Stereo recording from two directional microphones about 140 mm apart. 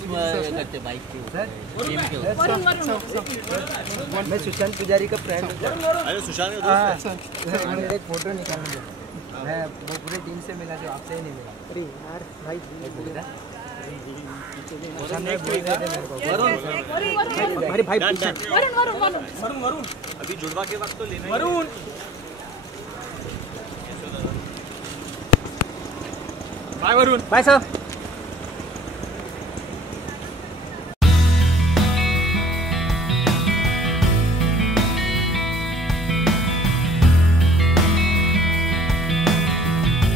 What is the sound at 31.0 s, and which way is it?
Music, centre (ahead or behind).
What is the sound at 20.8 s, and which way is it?
Speech, 30° left (ahead or behind).